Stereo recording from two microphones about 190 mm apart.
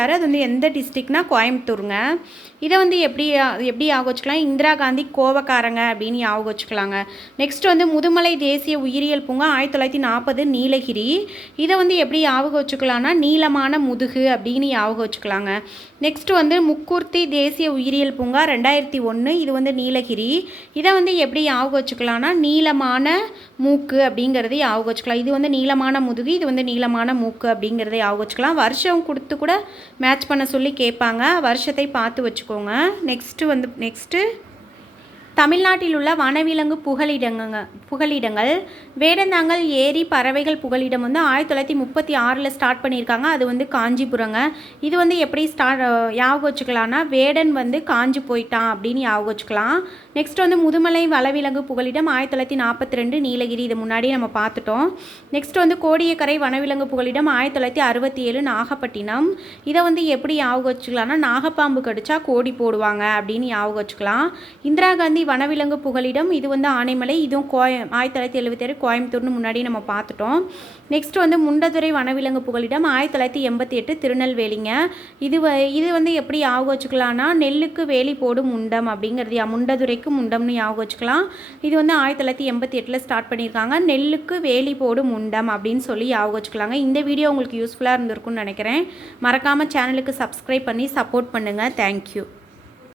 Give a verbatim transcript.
அது வந்து எந்த டிஸ்ட்ரிக்ட்னா கோயம்புத்தூருங்க. இதை வந்து எப்படி எப்படி ஞாபகம் வச்சுக்கலாம், இந்திரா காந்தி கோவக்காரங்க அப்படின்னு ஞாபகம் வச்சுக்கலாங்க. நெக்ஸ்ட் வந்து முதுமலை தேசிய உயிரியல் பூங்கா ஆயிரத்தி தொள்ளாயிரத்தி நாற்பது நீலகிரி. இதை வந்து எப்படி ஞாபகம் வச்சுக்கலாம்னா நீளமான முதுகு அப்படின்னு ஞாபகம் வச்சுக்கலாங்க. நெக்ஸ்ட் வந்து முக்கூர்த்தி தேசிய உயிரியல் பூங்கா ரெண்டாயிரத்தி ஒன்று. இது வந்து நீலகிரி. இதை வந்து எப்படி ஞாபகம் வச்சுக்கலாம்னா நீளமான மூக்கு அப்படிங்கிறது ஞாபகம் வச்சுக்கலாம். இது வந்து நீளமான முதுகு, இது வந்து நீளமான மூக்கு அப்படிங்கிறத ஞாபகம் வச்சுக்கலாம். வருஷம் கொடுத்து கூட மேட்ச் பண்ண சொல்லி கேட்பாங்க, வருஷத்தை பார்த்து வச்சுக்கோங்க. நெக்ஸ்ட்டு வந்து நெக்ஸ்ட்டு தமிழ்நாட்டில் உள்ள வனவிலங்கு புகலிடங்க புகலிடங்கள் வேடந்தாங்கல் ஏரி பறவைகள் புகலிடம் வந்து ஆயிரத்தி தொள்ளாயிரத்தி முப்பத்தி ஆறில் ஸ்டார்ட் பண்ணியிருக்காங்க. அது வந்து காஞ்சிபுரங்க. இது வந்து எப்படி ஸ்டார்ட் ஞாபகம் வச்சுக்கலாம்னா வேடன் வந்து காஞ்சி போயிட்டான் அப்படின்னு ஞாபகம் வச்சுக்கலாம். நெக்ஸ்ட் வந்து முதுமலை வனவிலங்கு புகலிடம் ஆயிரத்தி தொள்ளாயிரத்தி நாற்பத்தி ரெண்டு நீலகிரி. இது முன்னாடியே நம்ம பார்த்துட்டோம். நெக்ஸ்ட் வந்து கோடியக்கரை வனவிலங்கு புகலிடம் ஆயிரத்தி தொள்ளாயிரத்தி அறுபத்தி ஏழு நாகப்பட்டினம். இதை வந்து எப்படி ஞாபகம் வச்சுக்கலாம்னா நாகப்பாம்பு கடிச்சா கோடி போடுவாங்க அப்படின்னு ஞாபகம் வச்சுக்கலாம். இந்திரா காந்தி வனவிலங்கு புகலிடம் இது வந்து ஆனைமலை. இதுவும் கோய ஆயிரத்தி தொள்ளாயிரத்தி எழுபத்தி ஏழு கோயம்புத்தூர்னு முன்னாடி நம்ம பார்த்துட்டோம். நெக்ஸ்ட் வந்து முண்டதுறை வனவிலங்கு புகலிடம் ஆயிரத்தி தொள்ளாயிரத்தி எண்பத்தி எட்டு திருநெல்வேலிங்க. இது இது வந்து எப்படி ஞாபகம் வச்சுக்கலாம்னா நெல்லுக்கு வேலி போடும் முண்டம் அப்படிங்கிறது முண்டதுரைக்கு முண்டம்னு ஞாபகம் வச்சுக்கலாம். இது வந்து ஆயிரத்தி தொள்ளாயிரத்தி எண்பத்தி எட்டில் ஸ்டார்ட் பண்ணியிருக்காங்க. நெல்லுக்கு வேலி போடும் முண்டம் அப்படின்னு சொல்லி ஞாபகம் வச்சுக்கலாங்க. இந்த வீடியோ உங்களுக்கு யூஸ்ஃபுல்லாக இருந்திருக்கும்னு நினைக்கிறேன். மறக்காமல் சேனலுக்கு சப்ஸ்கிரைப் பண்ணி சப்போர்ட் பண்ணுங்கள். தேங்க்யூ.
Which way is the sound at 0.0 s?
10° right (ahead or behind).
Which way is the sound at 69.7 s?
Centre (ahead or behind).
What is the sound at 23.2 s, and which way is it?
A woman's voice, centre (ahead or behind).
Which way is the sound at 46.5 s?
Centre (ahead or behind).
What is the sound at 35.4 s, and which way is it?
A woman's voice, centre (ahead or behind).